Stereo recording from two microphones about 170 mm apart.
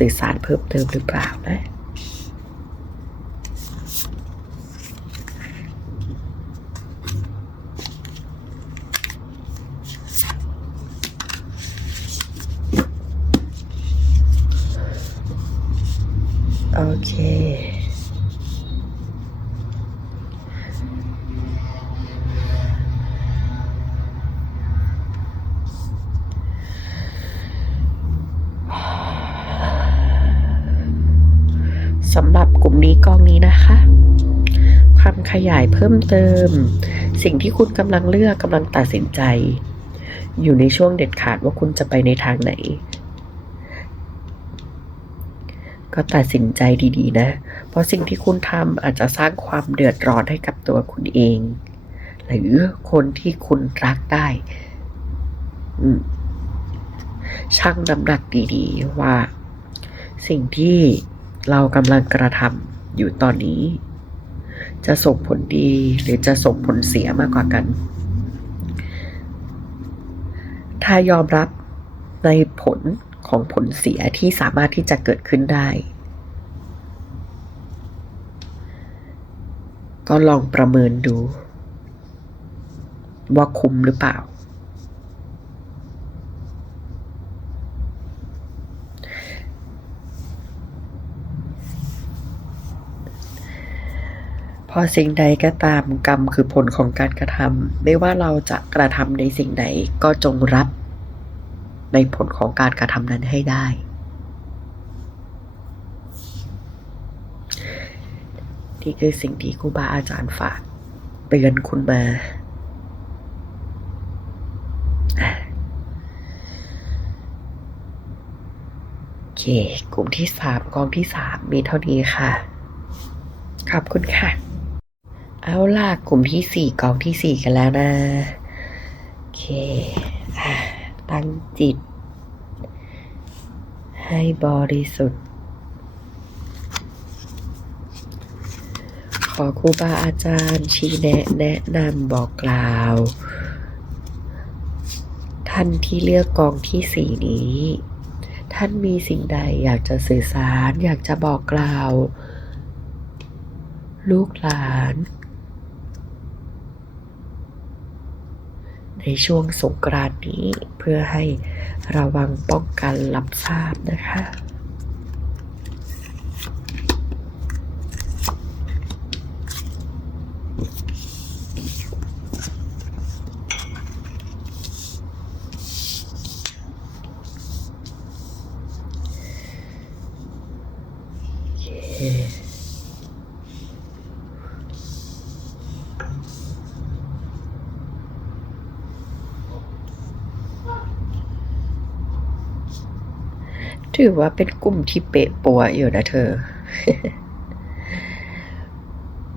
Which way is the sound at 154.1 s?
5° right (ahead or behind).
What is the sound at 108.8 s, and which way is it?
A woman's voice, 10° right (ahead or behind).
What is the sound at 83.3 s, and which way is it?
Speech, 10° right (ahead or behind).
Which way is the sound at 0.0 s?
10° right (ahead or behind).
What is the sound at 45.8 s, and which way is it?
Speech, 10° right (ahead or behind).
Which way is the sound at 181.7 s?
5° right (ahead or behind).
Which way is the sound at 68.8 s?
10° right (ahead or behind).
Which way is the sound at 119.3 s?
10° right (ahead or behind).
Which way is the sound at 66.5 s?
10° right (ahead or behind).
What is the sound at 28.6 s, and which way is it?
Gasp, 10° right (ahead or behind).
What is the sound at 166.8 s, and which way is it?
Scissors, 10° left (ahead or behind).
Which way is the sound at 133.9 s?
10° right (ahead or behind).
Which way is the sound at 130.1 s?
Centre (ahead or behind).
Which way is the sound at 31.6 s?
10° right (ahead or behind).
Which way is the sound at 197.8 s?
10° right (ahead or behind).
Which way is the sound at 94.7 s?
5° right (ahead or behind).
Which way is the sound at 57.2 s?
10° right (ahead or behind).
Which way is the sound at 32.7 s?
10° right (ahead or behind).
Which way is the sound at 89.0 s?
10° right (ahead or behind).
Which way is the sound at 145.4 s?
10° right (ahead or behind).